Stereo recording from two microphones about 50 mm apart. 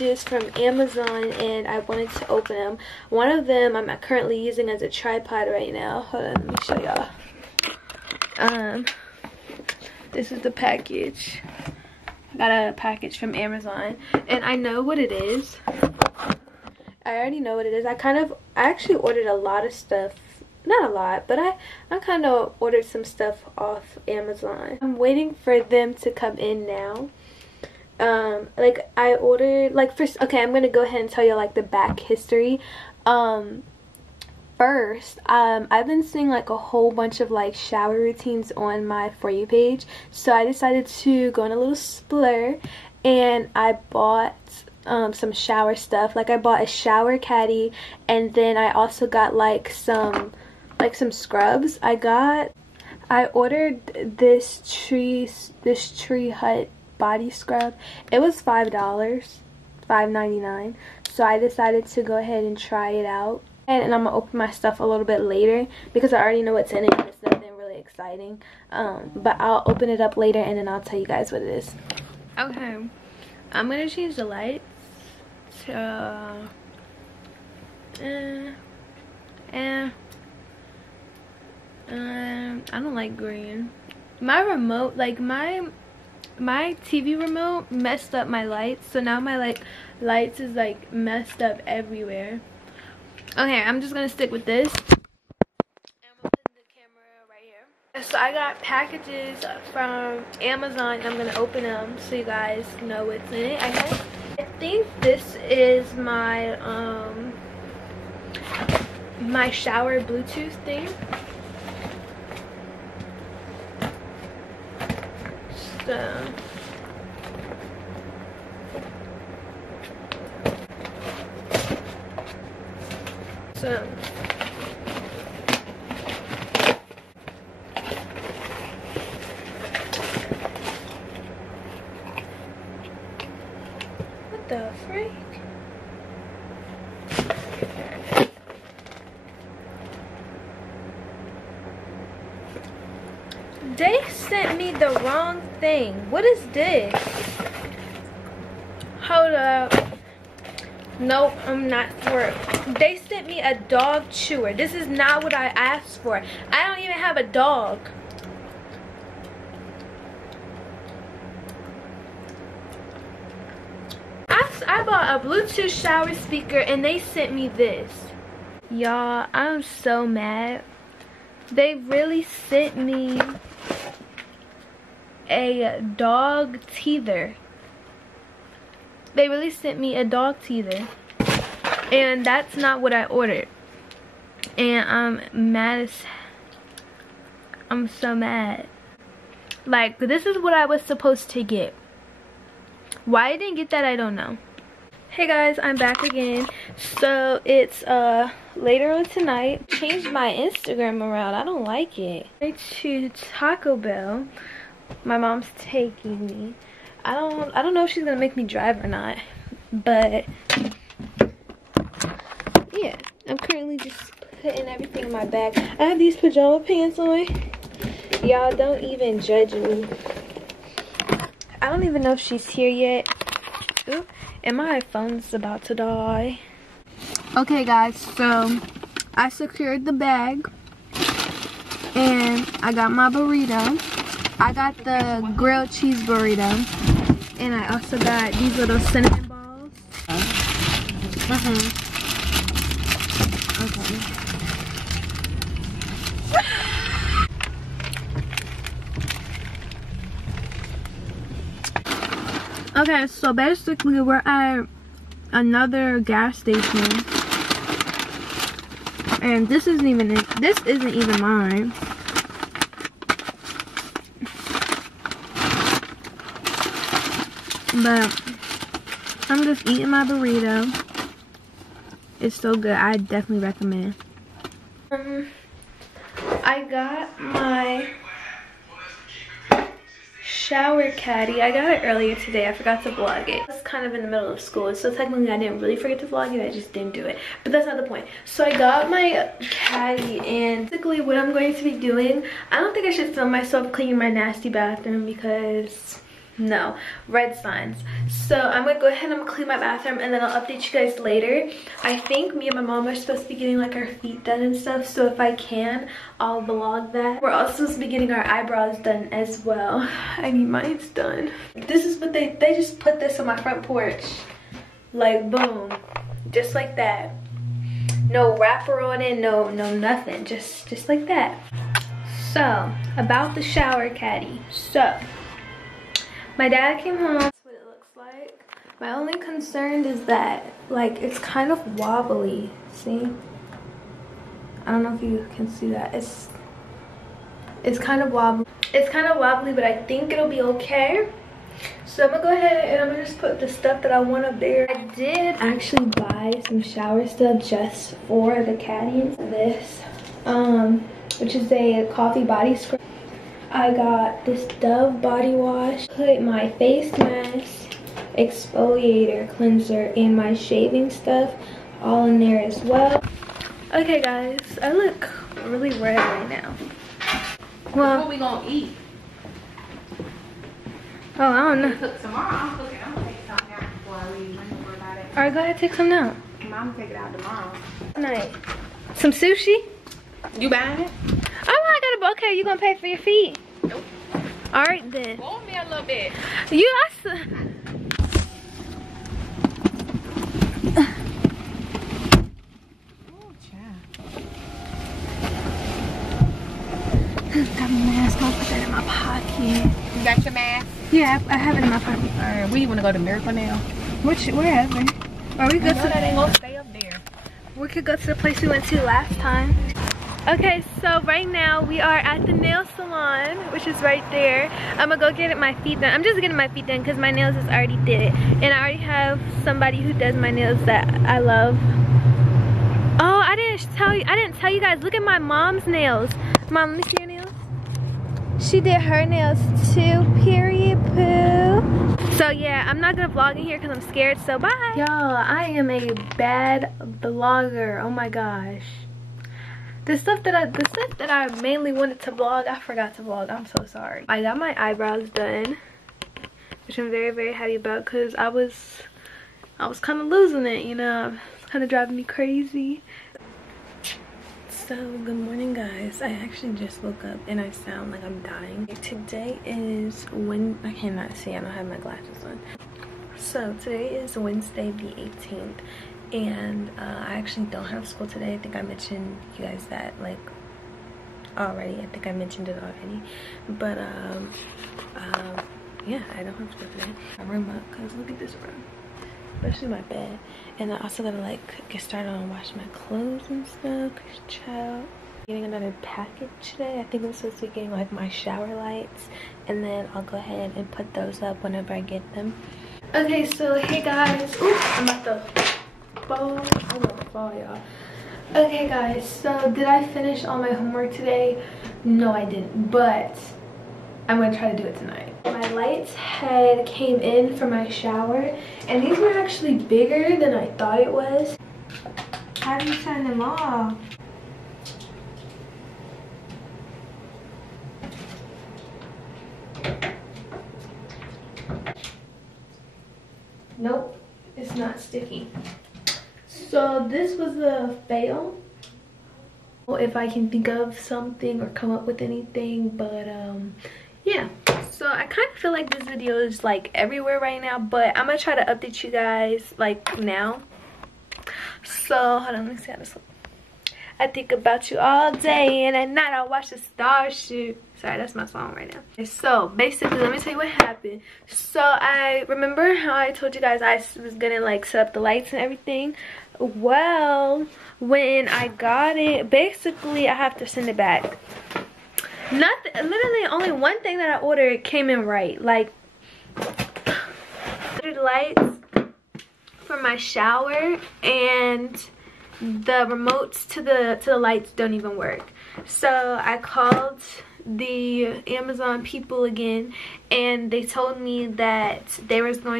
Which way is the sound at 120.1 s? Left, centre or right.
Centre.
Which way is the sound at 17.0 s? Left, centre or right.
Centre.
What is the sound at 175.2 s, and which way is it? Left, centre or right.
A woman's voice, centre.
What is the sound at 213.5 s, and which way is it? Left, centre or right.
Speech, centre.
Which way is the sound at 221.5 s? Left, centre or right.
Centre.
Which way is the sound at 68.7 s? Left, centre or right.
Centre.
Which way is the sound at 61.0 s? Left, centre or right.
Centre.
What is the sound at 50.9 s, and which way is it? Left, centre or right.
A woman's voice, centre.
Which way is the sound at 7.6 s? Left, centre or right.
Right.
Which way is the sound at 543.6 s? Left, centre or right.
Centre.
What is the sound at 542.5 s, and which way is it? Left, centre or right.
Speech, centre.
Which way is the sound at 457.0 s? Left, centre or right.
Centre.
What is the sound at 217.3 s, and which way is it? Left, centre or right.
Typing, centre.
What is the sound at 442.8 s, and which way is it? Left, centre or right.
A woman's voice, centre.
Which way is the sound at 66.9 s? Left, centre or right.
Centre.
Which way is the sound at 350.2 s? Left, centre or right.
Centre.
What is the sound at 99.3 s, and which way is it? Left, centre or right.
Speech, centre.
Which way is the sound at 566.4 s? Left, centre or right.
Centre.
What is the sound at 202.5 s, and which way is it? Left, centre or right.
Speech, centre.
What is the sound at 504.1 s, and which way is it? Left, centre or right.
A woman's voice, centre.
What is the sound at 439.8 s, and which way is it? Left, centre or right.
Speech, left.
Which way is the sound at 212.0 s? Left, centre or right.
Left.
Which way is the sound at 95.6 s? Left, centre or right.
Right.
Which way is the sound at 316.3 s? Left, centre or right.
Centre.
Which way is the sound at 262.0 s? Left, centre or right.
Centre.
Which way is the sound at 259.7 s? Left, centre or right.
Centre.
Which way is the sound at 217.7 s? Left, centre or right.
Centre.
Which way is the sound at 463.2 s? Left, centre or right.
Centre.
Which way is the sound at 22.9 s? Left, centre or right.
Centre.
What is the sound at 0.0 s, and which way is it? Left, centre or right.
Speech, centre.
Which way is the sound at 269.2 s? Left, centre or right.
Centre.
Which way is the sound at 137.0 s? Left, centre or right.
Centre.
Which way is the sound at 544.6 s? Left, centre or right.
Centre.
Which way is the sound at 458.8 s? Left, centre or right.
Centre.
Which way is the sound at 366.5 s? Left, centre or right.
Centre.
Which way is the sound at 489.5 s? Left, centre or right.
Centre.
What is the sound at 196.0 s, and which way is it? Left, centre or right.
Speech, left.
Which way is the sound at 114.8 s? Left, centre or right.
Centre.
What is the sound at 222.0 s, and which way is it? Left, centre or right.
Speech, right.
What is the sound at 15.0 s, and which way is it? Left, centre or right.
Speech, left.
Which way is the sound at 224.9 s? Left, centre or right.
Centre.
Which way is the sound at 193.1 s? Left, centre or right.
Centre.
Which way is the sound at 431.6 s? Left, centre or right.
Centre.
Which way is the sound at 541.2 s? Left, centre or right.
Centre.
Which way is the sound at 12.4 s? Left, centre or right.
Centre.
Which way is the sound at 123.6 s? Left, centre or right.
Centre.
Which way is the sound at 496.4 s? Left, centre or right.
Left.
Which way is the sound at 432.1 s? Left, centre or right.
Centre.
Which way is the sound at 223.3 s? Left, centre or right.
Left.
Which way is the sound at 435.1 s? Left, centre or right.
Centre.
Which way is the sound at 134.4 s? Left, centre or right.
Centre.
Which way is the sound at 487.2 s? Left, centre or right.
Left.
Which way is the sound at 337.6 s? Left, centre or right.
Centre.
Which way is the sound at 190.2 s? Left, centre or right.
Centre.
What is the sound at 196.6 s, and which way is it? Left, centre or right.
Speech, centre.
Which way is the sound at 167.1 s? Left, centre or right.
Centre.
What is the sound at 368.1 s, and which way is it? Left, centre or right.
Speech, centre.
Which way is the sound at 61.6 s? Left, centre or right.
Centre.